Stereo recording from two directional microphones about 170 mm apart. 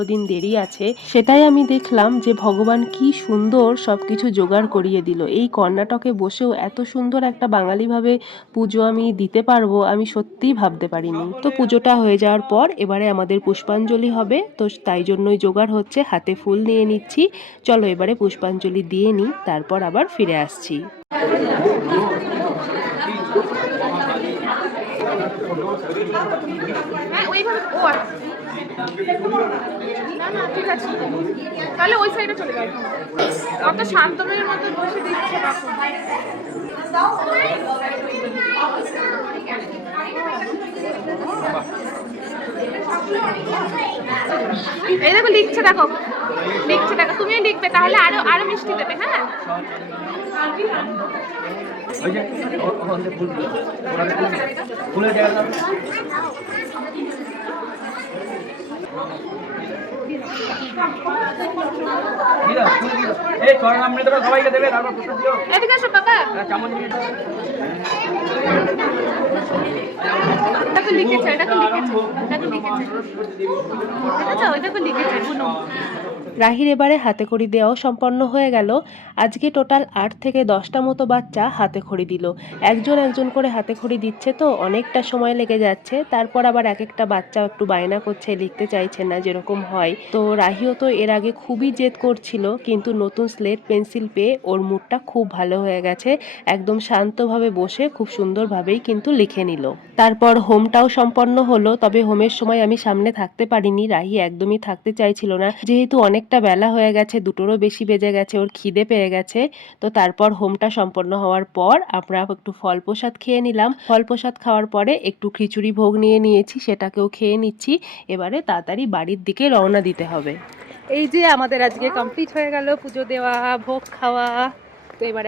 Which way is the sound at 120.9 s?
15° right (ahead or behind).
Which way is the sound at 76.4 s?
45° left (ahead or behind).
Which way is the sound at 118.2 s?
35° left (ahead or behind).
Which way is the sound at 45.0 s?
10° right (ahead or behind).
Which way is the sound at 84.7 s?
40° left (ahead or behind).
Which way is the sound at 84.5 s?
25° left (ahead or behind).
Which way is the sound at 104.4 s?
45° left (ahead or behind).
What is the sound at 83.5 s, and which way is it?
Speech, 35° left (ahead or behind).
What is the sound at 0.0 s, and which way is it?
Speech, 35° left (ahead or behind).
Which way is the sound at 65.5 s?
15° right (ahead or behind).